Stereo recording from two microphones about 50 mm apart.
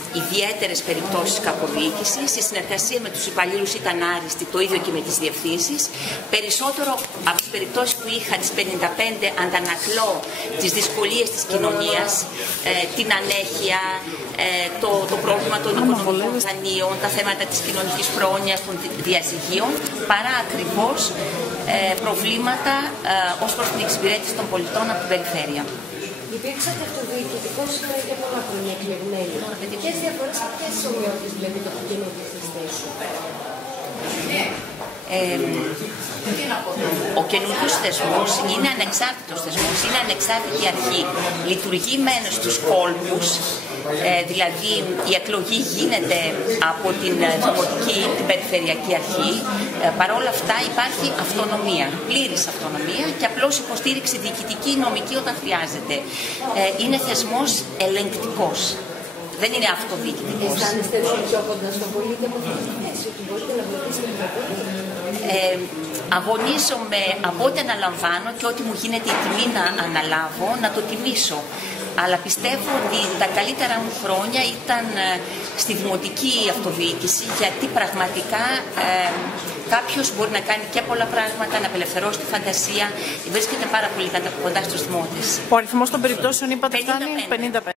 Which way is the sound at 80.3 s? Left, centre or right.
Centre.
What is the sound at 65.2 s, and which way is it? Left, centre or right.
A woman's voice, centre.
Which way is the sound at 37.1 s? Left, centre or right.
Centre.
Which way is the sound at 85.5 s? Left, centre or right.
Left.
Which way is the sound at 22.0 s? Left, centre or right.
Centre.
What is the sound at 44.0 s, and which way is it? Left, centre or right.
A woman's voice, centre.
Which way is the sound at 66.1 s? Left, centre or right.
Centre.